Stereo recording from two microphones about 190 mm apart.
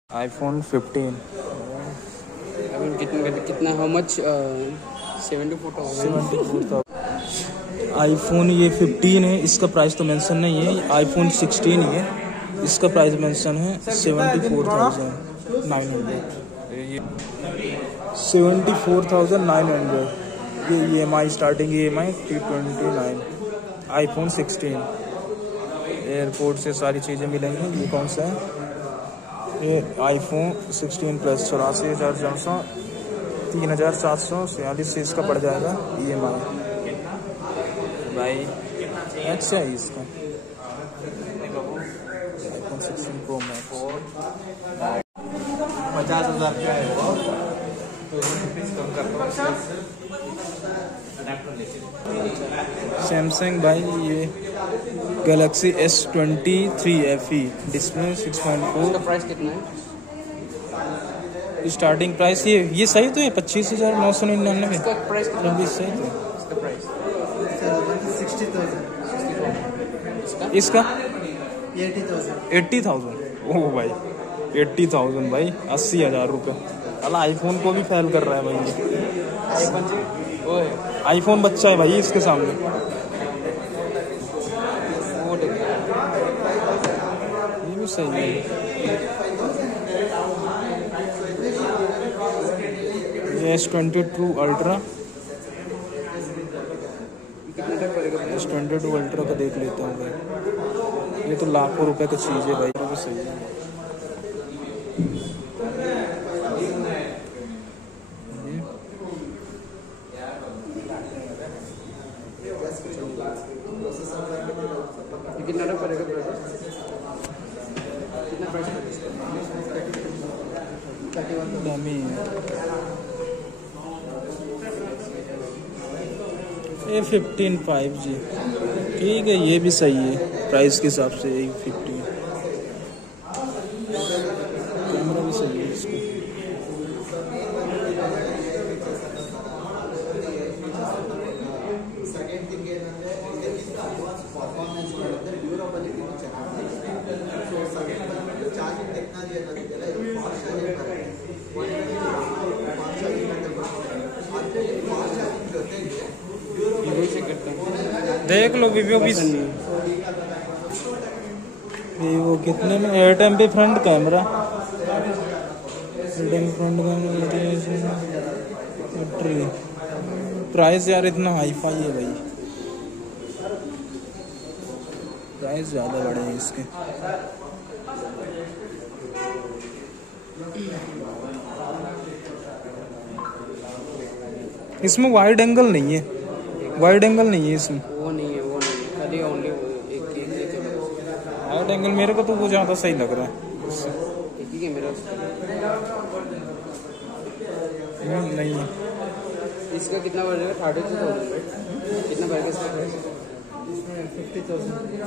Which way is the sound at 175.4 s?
50° right (ahead or behind).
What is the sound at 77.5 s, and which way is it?
A man's voice, 25° right (ahead or behind).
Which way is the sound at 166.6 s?
45° right (ahead or behind).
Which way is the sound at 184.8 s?
45° right (ahead or behind).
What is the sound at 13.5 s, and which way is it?
A man's voice, 35° right (ahead or behind).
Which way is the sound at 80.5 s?
25° right (ahead or behind).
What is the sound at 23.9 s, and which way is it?
Speech, 15° right (ahead or behind).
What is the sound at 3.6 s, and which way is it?
A man's voice, 35° right (ahead or behind).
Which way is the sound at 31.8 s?
15° right (ahead or behind).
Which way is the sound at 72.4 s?
45° right (ahead or behind).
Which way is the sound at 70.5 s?
40° right (ahead or behind).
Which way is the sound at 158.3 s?
55° right (ahead or behind).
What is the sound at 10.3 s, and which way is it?
A man's voice, 30° right (ahead or behind).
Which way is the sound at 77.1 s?
5° right (ahead or behind).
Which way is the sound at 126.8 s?
35° right (ahead or behind).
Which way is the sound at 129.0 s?
35° right (ahead or behind).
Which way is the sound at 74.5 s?
35° right (ahead or behind).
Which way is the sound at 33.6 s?
15° right (ahead or behind).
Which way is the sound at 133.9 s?
30° right (ahead or behind).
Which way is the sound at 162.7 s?
40° right (ahead or behind).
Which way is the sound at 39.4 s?
15° right (ahead or behind).